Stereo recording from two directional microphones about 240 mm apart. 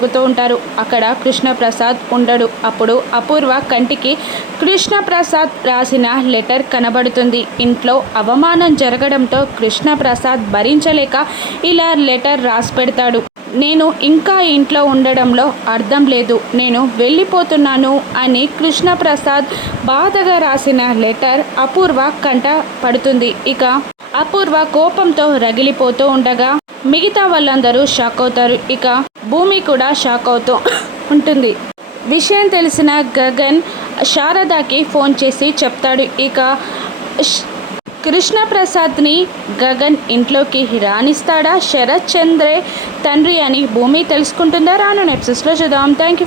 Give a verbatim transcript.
ఉంటారు. అక్కడ కృష్ణప్రసాద్ ఉండడు. అప్పుడు అపూర్వ కంటికి కృష్ణప్రసాద్ రాసిన లెటర్ కనబడుతుంది. ఇంట్లో అవమానం జరగడంతో కృష్ణప్రసాద్ భరించలేక ఇలా లెటర్ రాసి పెడతాడు. నేను ఇంకా ఇంట్లో ఉండడంలో అర్థం లేదు, నేను వెళ్ళిపోతున్నాను అని కృష్ణప్రసాద్ బాధగా రాసిన లెటర్ అపూర్వ కంట పడుతుంది. ఇక అపూర్వ కోపంతో రగిలిపోతూ ఉండగా మిగతా వాళ్ళందరూ షాక్ అవుతారు. ఇక భూమి కూడా షాక్ అవుతూ ఉంటుంది. విషయం తెలిసిన గగన్ శారదాకి ఫోన్ చేసి చెప్తాడు. ఇక కృష్ణప్రసాద్ని గగన్ ఇంట్లోకి రాణిస్తాడా? శరత్ చంద్రే తండ్రి అని భూమి తెలుసుకుంటుందా? రాను నెక్స్ట్లో చూద్దాం. Thank you.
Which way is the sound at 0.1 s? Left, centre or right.
Centre.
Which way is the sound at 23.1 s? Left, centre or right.
Centre.